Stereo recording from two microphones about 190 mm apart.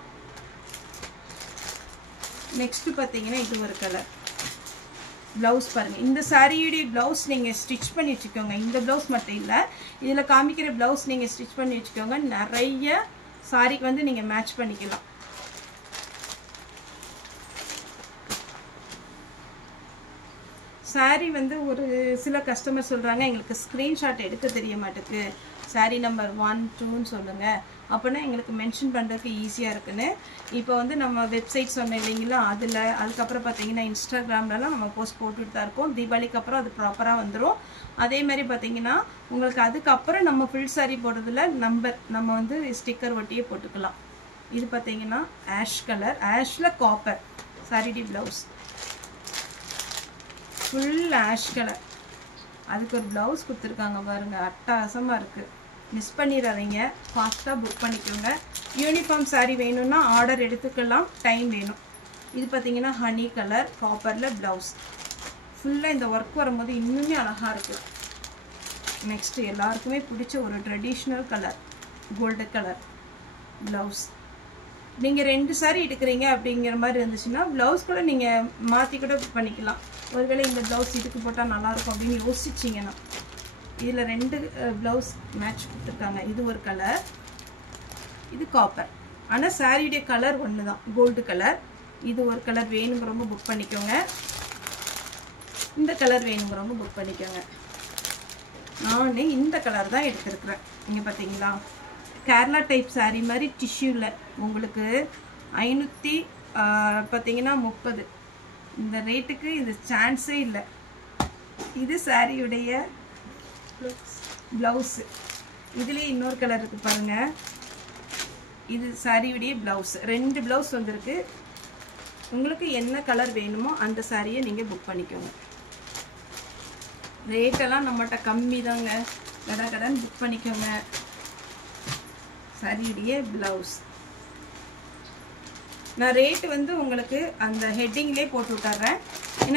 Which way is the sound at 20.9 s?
60° left (ahead or behind).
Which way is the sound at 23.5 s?
55° left (ahead or behind).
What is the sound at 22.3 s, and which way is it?
A woman's voice, 60° left (ahead or behind).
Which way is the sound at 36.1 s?
65° left (ahead or behind).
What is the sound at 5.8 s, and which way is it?
A woman's voice, 55° left (ahead or behind).